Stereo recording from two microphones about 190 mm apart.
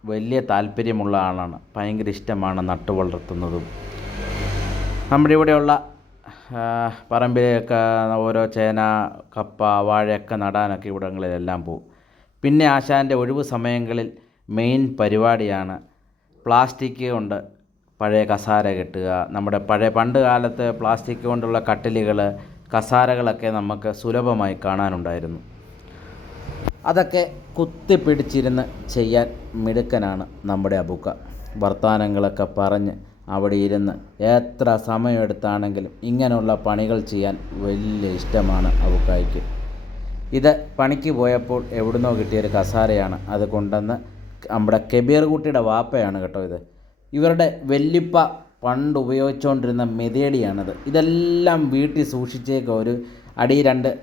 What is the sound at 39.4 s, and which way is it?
Speech, 25° left (ahead or behind).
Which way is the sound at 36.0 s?
25° left (ahead or behind).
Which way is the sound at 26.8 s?
15° left (ahead or behind).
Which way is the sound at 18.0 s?
5° left (ahead or behind).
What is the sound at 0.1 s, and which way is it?
Speech, 5° left (ahead or behind).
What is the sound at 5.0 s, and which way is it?
Speech, centre (ahead or behind).